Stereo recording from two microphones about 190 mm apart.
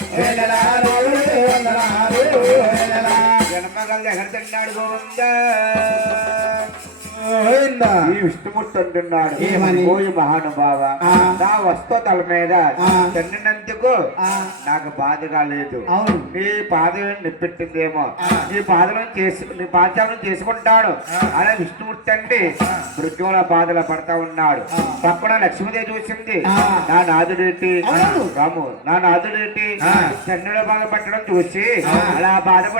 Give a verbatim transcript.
జన్మగల్ ఎగడుతున్నాడు గోవింద ఈ విష్ణుమూర్తి అంటున్నాడు పోయి మహానుభావ నా వస్తు తల మీద తిన్నందుకు నాకు బాధగా లేదు నీ పాదం నిప్పెట్టిందేమో నీ పాదం చేసి నీ పాదాలను చేసుకుంటాడు అలా విష్ణుమూర్తి అంటే మృత్యువుల బాధలు పడతా ఉన్నాడు పక్కన లక్ష్మీదేవి చూసింది నా నాదుడేటి రాము నా నాదుడేటి చెన్నెలో బాధపడడం చూసి అలా బాధపడి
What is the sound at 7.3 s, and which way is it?
A man's voice, 35° right (ahead or behind).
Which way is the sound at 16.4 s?
40° right (ahead or behind).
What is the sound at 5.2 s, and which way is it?
Speech, 40° right (ahead or behind).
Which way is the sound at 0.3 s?
45° right (ahead or behind).